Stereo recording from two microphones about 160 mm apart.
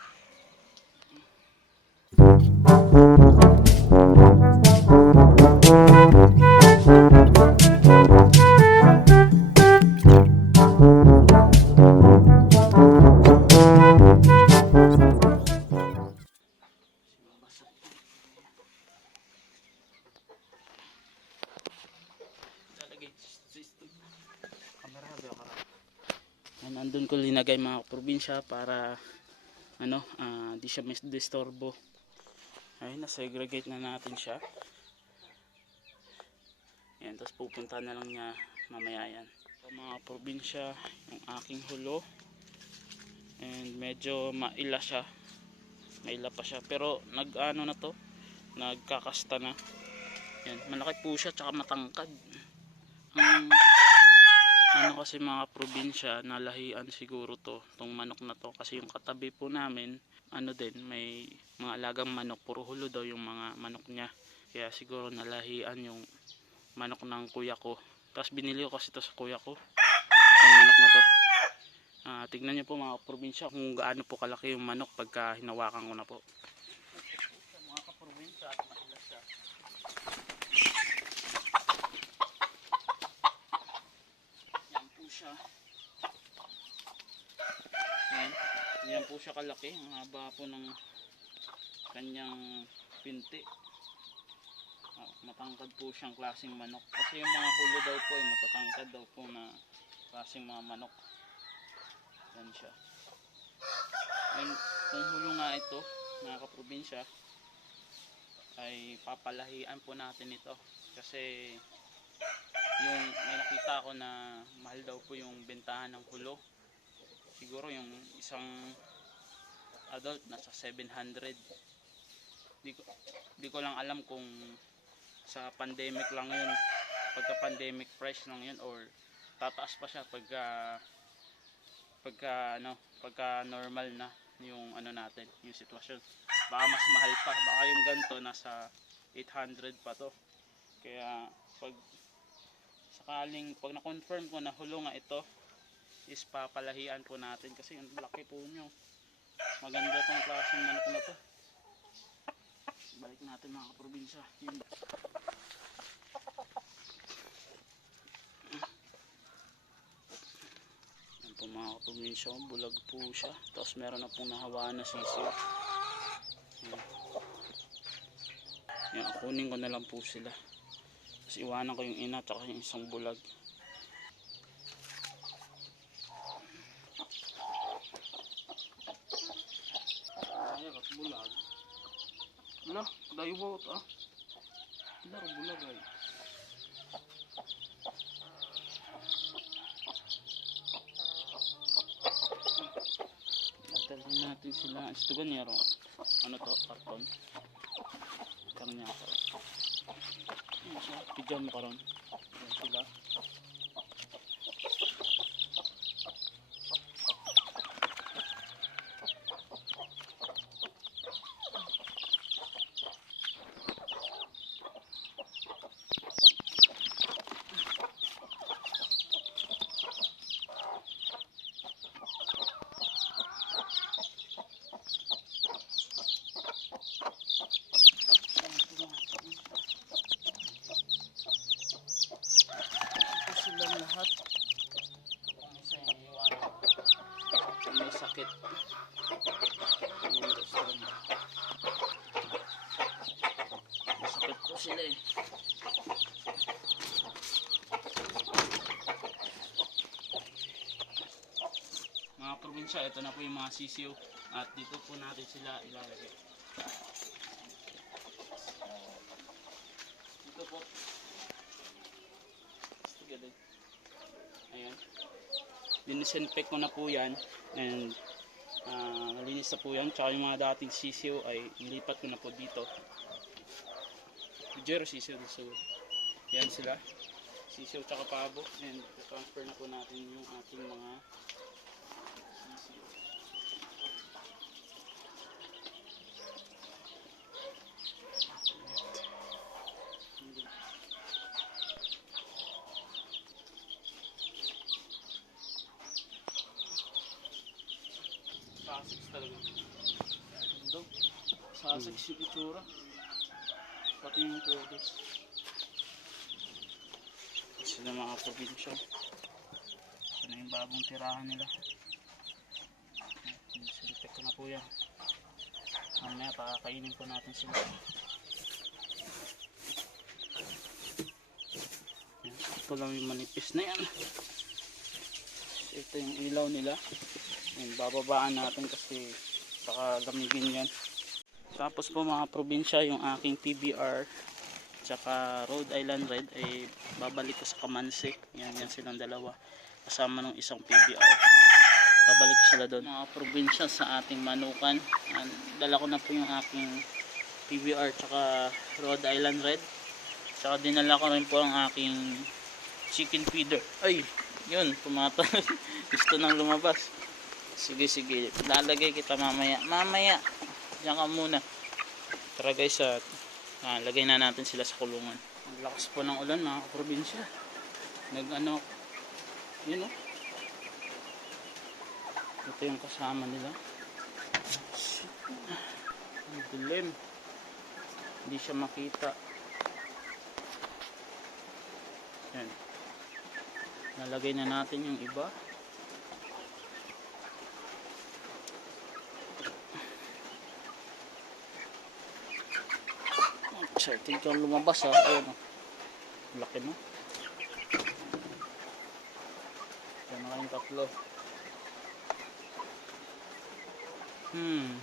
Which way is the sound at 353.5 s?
15° right (ahead or behind).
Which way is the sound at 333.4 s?
25° right (ahead or behind).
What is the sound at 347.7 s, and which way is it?
Speech, 20° left (ahead or behind).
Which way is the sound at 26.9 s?
55° left (ahead or behind).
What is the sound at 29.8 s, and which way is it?
Speech, 65° left (ahead or behind).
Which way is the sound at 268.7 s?
20° right (ahead or behind).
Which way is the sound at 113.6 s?
Centre (ahead or behind).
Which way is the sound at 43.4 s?
Centre (ahead or behind).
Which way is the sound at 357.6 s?
20° right (ahead or behind).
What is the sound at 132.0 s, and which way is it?
Speech, centre (ahead or behind).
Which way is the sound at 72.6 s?
15° left (ahead or behind).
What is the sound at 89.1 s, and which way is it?
Speech, 5° left (ahead or behind).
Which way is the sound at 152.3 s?
10° left (ahead or behind).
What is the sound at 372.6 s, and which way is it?
Speech, 10° right (ahead or behind).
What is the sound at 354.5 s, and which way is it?
Speech, 5° right (ahead or behind).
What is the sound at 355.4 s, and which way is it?
Speech, 15° left (ahead or behind).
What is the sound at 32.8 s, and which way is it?
Speech, 10° right (ahead or behind).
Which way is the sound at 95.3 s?
5° right (ahead or behind).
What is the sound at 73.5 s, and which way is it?
Speech, 15° right (ahead or behind).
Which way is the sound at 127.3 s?
Centre (ahead or behind).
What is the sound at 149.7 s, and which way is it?
Chicken, 35° left (ahead or behind).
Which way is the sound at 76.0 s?
Centre (ahead or behind).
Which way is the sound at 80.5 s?
15° right (ahead or behind).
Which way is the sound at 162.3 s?
15° left (ahead or behind).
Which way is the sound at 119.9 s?
Centre (ahead or behind).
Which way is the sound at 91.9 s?
5° left (ahead or behind).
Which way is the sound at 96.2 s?
5° left (ahead or behind).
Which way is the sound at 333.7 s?
15° right (ahead or behind).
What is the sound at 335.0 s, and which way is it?
Speech, centre (ahead or behind).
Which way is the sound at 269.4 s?
45° right (ahead or behind).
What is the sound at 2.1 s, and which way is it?
Brass instrument, centre (ahead or behind).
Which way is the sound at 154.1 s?
10° left (ahead or behind).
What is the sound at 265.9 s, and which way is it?
Speech, 50° right (ahead or behind).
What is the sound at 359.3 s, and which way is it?
Speech, 15° right (ahead or behind).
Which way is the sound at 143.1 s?
Centre (ahead or behind).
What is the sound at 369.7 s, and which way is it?
Speech, centre (ahead or behind).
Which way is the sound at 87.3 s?
35° left (ahead or behind).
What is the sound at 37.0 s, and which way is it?
Speech, 5° left (ahead or behind).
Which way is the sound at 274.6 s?
85° right.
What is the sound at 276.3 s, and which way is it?
Speech, 60° right (ahead or behind).